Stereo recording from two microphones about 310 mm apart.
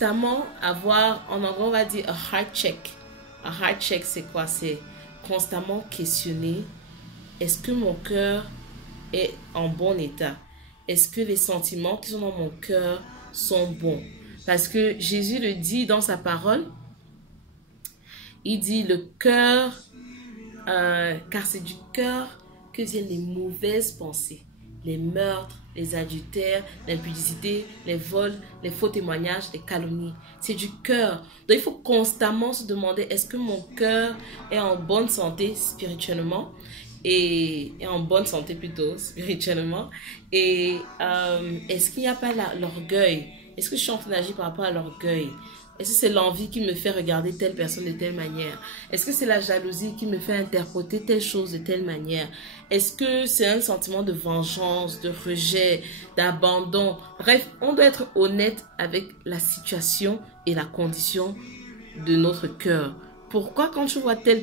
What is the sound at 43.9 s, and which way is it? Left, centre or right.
Speech, right.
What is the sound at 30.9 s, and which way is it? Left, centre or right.
A woman's voice, right.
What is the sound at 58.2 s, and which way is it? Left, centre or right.
Speech, centre.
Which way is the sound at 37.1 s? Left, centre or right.
Centre.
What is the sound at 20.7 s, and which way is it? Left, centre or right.
Speech, right.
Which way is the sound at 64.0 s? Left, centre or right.
Right.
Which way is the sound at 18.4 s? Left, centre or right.
Right.